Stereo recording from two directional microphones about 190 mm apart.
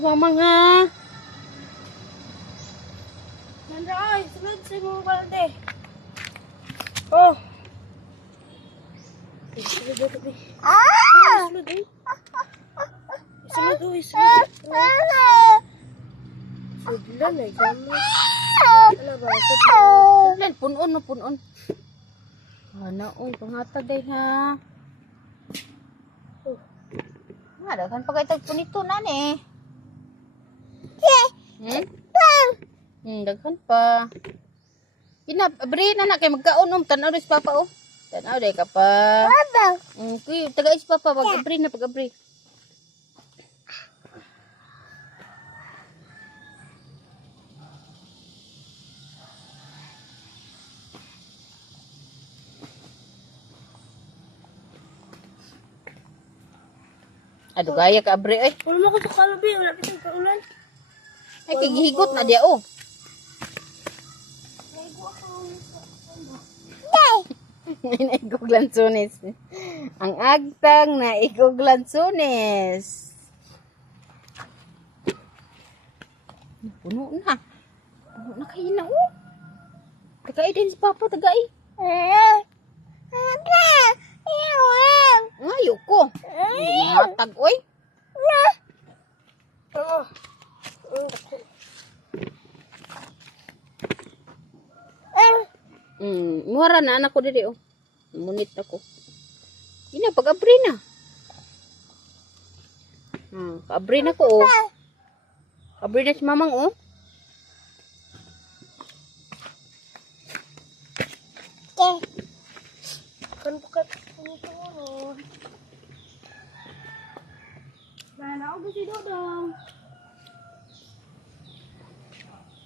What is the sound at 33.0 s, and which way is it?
A woman's voice, 20° left (ahead or behind).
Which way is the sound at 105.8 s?
Centre (ahead or behind).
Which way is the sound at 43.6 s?
15° left (ahead or behind).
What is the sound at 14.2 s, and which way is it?
A child's voice, 20° left (ahead or behind).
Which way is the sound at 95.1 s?
30° left (ahead or behind).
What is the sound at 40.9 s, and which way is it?
Speech, 25° left (ahead or behind).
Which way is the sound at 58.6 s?
70° left (ahead or behind).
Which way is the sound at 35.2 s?
20° left (ahead or behind).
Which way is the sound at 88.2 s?
20° left (ahead or behind).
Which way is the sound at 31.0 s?
20° left (ahead or behind).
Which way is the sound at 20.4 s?
20° left (ahead or behind).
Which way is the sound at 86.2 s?
35° left (ahead or behind).